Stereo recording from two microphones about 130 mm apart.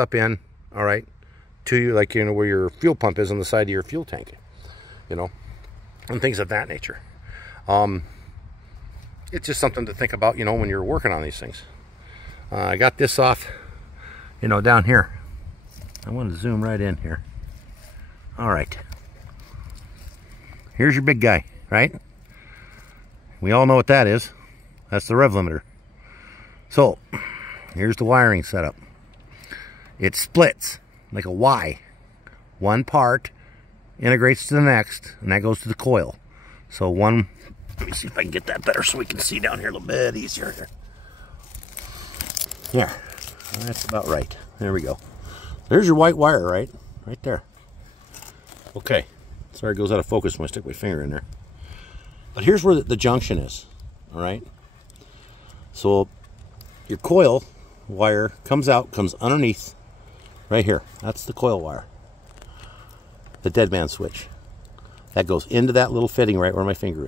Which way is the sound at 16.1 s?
15° right (ahead or behind).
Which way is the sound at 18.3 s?
20° right (ahead or behind).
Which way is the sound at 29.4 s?
25° right (ahead or behind).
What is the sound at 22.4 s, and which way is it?
Horse, 20° right (ahead or behind).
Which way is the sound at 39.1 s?
10° right (ahead or behind).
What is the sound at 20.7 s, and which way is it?
Speech, 20° right (ahead or behind).